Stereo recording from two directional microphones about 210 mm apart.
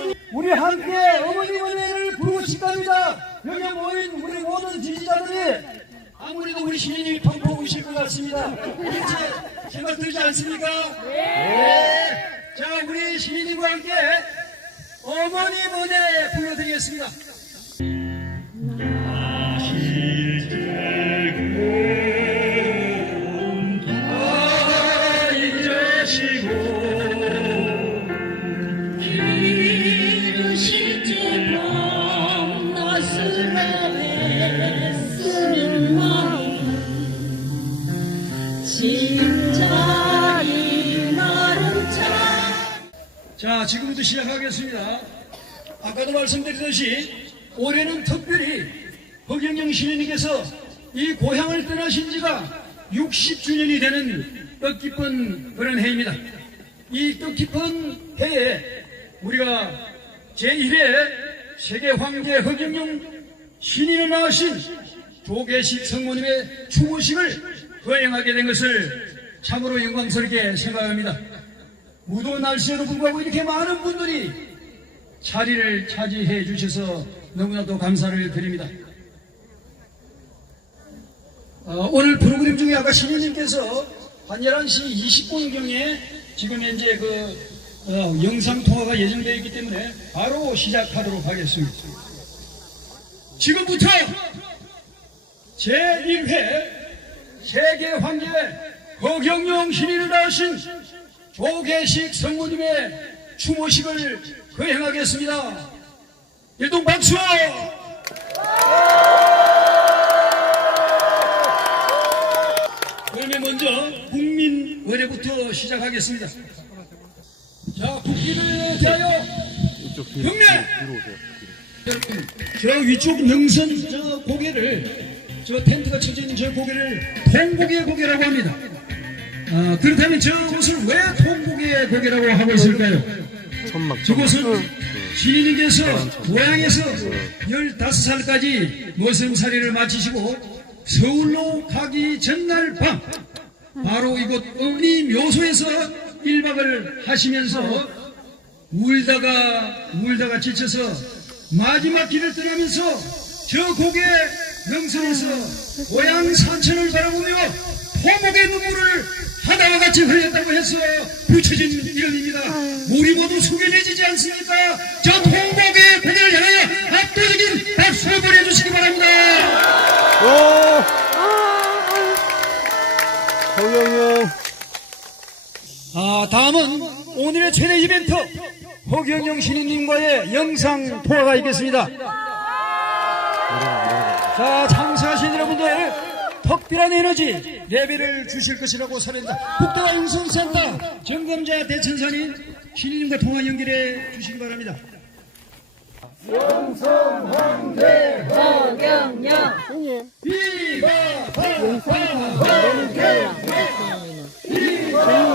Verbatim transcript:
우리 함께 어머님의 은혜를 부르고 싶답니다. 여기 모인 우리 모든 지지자들이 아무래도 우리 시민이 펑펑 우실 것 같습니다. 제 생각 들지 않습니까? 네. 자, 우리 시민님과 함께 어머님 은혜 불러드리겠습니다. 자, 지금부터 시작하겠습니다. 아까도 말씀드렸듯이 올해는 특별히 허경영 시민님께서 이 고향을 떠나신 지가 육십 주년이 되는 뜻깊은 그런 해입니다. 이 뜻깊은 해에 우리가 제일 회 세계 황제 허경영 신인을 낳으신 조계식 성모님의 추모식을 거행하게 된 것을 참으로 영광스럽게 생각합니다. 무더운 날씨에도 불구하고 이렇게 많은 분들이 자리를 차지해 주셔서 너무나도 감사를 드립니다. 어, 오늘 프로그램 중에 아까 시민님께서 한 열한 시 이십 분경에 지금 현재 그 어, 영상통화가 예정되어 있기 때문에 바로 시작하도록 하겠습니다. 지금부터 제일 회 세계 황제 허경영 신인을 낳으신 조계식 성모님의 추모식을 거행하겠습니다. 일동 박수! 그러면 먼저 국민 의례부터 시작하겠습니다. 자, 국기를 대하여 경례! 여러분, 저 위쪽 능선 저 고개를, 저 텐트가 쳐져 있는 저 고개를 통고개 고개라고 합니다. 아, 그렇다면 저곳을 왜 통고개 고개라고 하고 있을까요? 저곳은 신인님께서 고향에서 열다섯 살까지 모성살이를 마치시고 서울로 가기 전날 밤 바로 이곳 어머니 묘소에서 일박을 하시면서 울다가 울다가 지쳐서 마지막 길을 떠나면서 저 고개 명성에서 고향 산천을 바라보며 호목의 눈물을 하다와 같이 흘렸다고 해서 붙여진 이름입니다. 우리 모두 숙연해지지 않습니까? 저 통곡의 고개를 향하여 압도적인 박수를 보내주시기 바랍니다. 허경영. 아, 다음은 오늘의 최대 이벤트 허경영 신인님과의 영상 통화가 있겠습니다. 자, 참석하신 여러분들 특별한 에너지 레벨을 주실 것이라고 설한다. 국대와 영성센터 정감자 대천사님 신인님과 통화 연결해 주시기 바랍니다. 영성 황제 허경영 비바 황제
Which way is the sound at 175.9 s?
30° right (ahead or behind).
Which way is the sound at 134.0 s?
50° right (ahead or behind).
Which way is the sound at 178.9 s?
10° left (ahead or behind).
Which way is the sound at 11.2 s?
40° left (ahead or behind).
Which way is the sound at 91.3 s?
40° right (ahead or behind).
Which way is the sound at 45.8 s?
40° right (ahead or behind).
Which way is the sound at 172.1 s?
55° left (ahead or behind).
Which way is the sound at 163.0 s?
50° right (ahead or behind).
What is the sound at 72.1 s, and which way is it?
A man's voice, 15° right (ahead or behind).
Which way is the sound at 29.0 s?
10° right (ahead or behind).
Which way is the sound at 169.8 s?
55° left (ahead or behind).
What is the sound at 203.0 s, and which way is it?
Battle cry, 50° left (ahead or behind).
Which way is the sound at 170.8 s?
45° left (ahead or behind).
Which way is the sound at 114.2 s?
40° right (ahead or behind).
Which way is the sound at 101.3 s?
Centre (ahead or behind).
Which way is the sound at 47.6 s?
20° right (ahead or behind).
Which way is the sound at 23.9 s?
20° right (ahead or behind).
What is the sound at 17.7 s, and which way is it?
Music, 35° right (ahead or behind).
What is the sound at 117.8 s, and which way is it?
A man's voice, 25° right (ahead or behind).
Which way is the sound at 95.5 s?
45° right (ahead or behind).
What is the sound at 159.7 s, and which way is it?
A man's voice, 50° right (ahead or behind).